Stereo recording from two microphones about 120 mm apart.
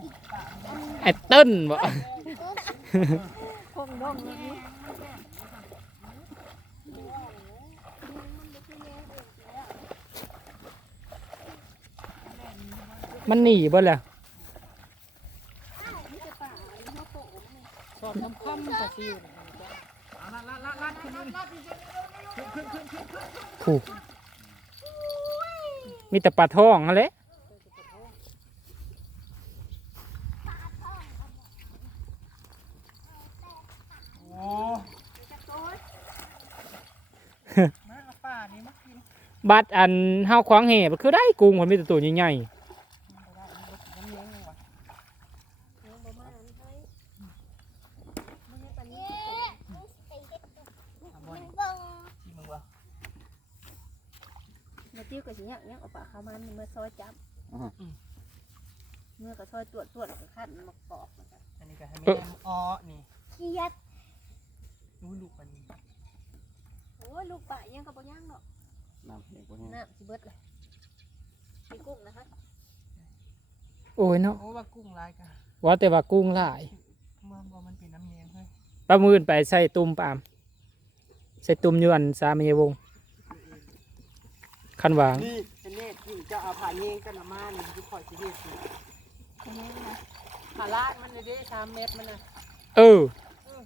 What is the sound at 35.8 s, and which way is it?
Water, 15° left (ahead or behind).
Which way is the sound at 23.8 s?
Centre (ahead or behind).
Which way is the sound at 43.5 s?
40° left (ahead or behind).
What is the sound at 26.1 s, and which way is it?
Speech, 20° right (ahead or behind).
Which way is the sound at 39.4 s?
15° right (ahead or behind).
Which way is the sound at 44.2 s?
30° left (ahead or behind).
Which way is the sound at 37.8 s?
10° left (ahead or behind).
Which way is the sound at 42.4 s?
35° left (ahead or behind).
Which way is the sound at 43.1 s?
20° left (ahead or behind).